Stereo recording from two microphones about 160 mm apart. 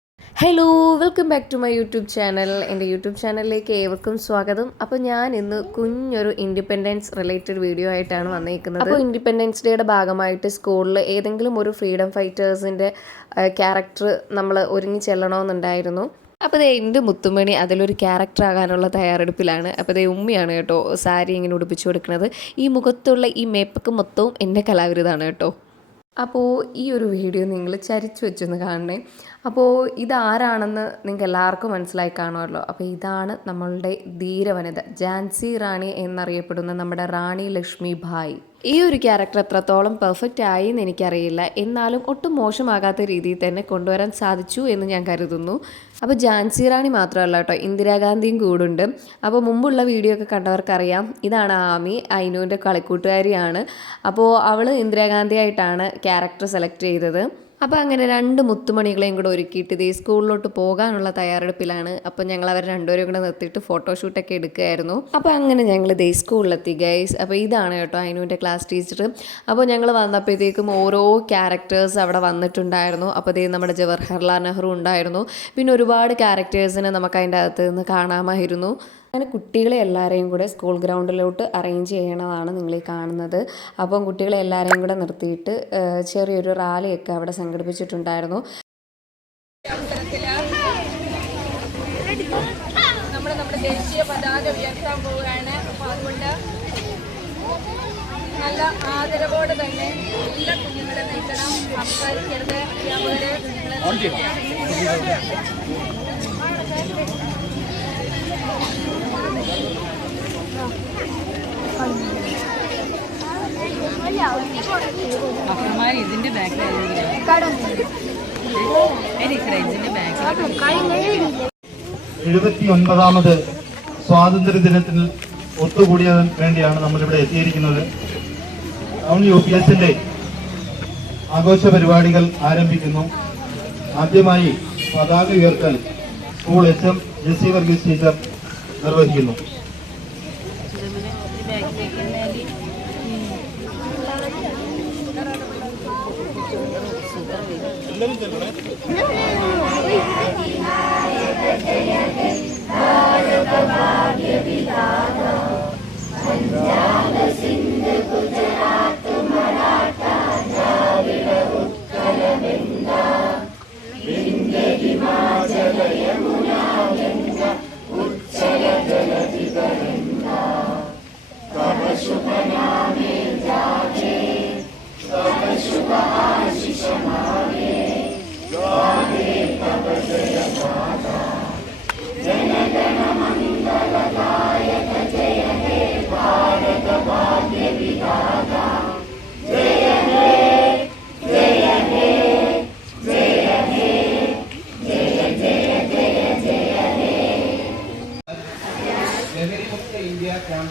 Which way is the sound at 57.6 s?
55° left (ahead or behind).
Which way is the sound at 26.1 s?
25° left (ahead or behind).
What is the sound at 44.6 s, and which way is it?
A woman's voice, 45° left (ahead or behind).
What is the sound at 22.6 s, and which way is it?
Speech, 50° left (ahead or behind).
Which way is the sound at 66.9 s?
45° left (ahead or behind).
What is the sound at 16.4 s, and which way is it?
A woman's voice, 60° left (ahead or behind).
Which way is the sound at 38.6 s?
60° left (ahead or behind).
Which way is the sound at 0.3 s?
40° left (ahead or behind).